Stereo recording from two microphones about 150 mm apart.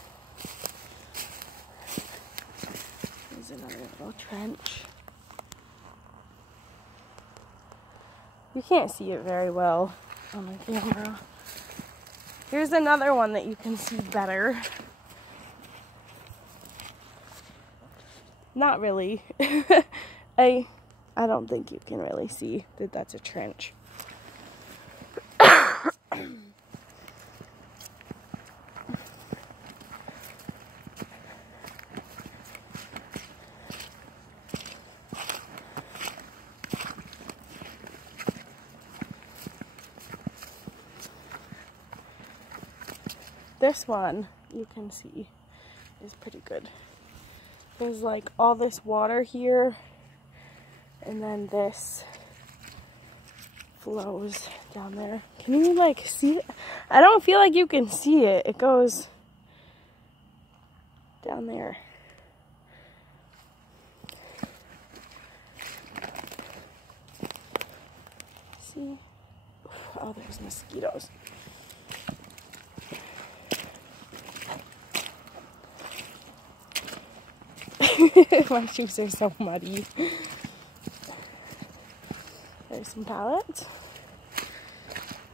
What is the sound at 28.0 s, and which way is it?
Walk, 65° right (ahead or behind).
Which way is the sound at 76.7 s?
70° right (ahead or behind).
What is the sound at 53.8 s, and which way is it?
Speech, 20° left (ahead or behind).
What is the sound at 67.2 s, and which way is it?
Walk, 60° right (ahead or behind).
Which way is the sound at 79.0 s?
35° left (ahead or behind).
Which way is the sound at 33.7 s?
70° right (ahead or behind).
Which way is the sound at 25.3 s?
5° left (ahead or behind).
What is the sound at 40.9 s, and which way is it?
Walk, 80° right.